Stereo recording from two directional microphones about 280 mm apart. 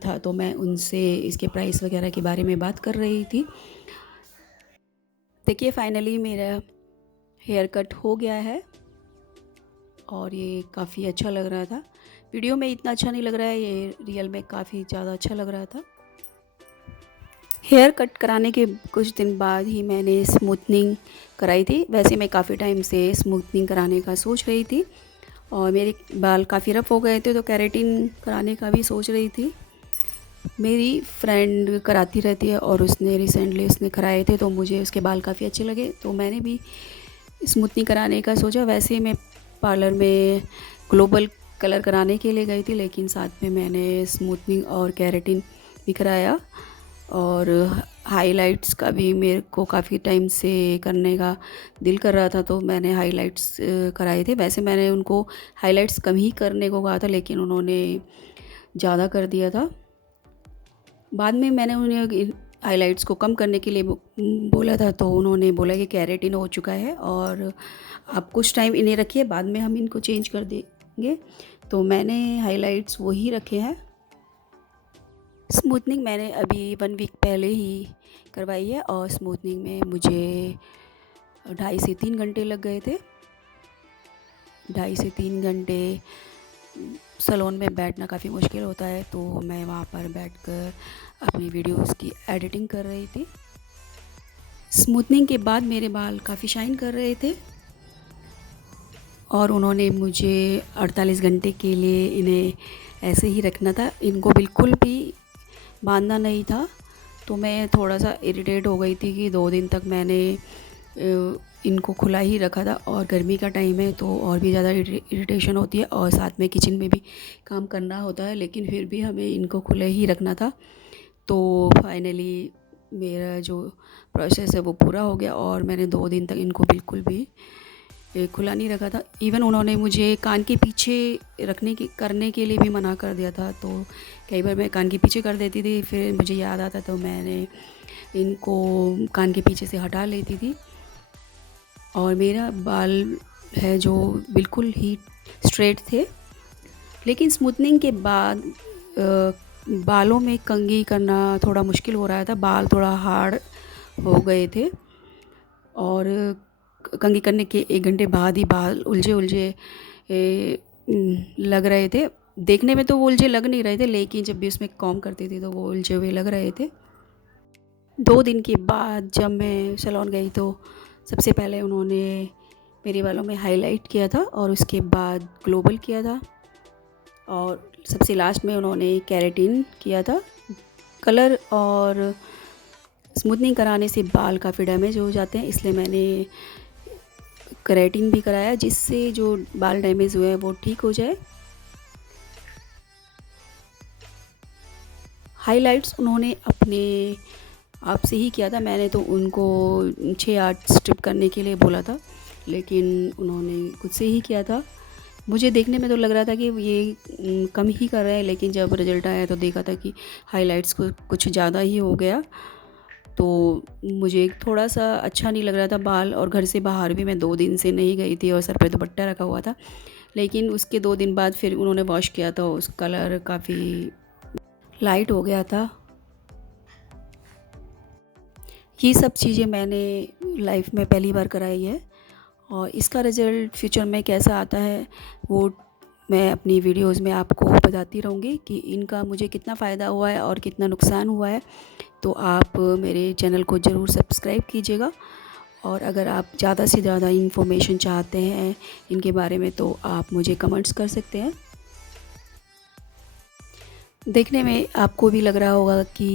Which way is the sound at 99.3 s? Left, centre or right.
Left.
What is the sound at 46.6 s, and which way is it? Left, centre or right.
Speech, left.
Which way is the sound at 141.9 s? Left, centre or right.
Left.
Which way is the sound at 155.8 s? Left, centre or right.
Left.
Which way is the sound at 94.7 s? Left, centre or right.
Left.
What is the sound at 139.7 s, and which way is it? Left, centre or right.
A woman's voice, left.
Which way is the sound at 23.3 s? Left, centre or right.
Left.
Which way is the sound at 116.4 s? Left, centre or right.
Left.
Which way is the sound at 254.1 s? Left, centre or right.
Left.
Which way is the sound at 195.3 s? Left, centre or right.
Left.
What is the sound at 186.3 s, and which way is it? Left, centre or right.
Music, left.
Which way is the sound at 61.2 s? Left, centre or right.
Left.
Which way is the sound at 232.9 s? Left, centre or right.
Left.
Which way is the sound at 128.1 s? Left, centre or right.
Left.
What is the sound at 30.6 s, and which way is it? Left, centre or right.
Speech, left.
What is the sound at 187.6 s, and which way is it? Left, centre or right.
Speech, left.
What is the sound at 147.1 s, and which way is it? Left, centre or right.
A woman's voice, left.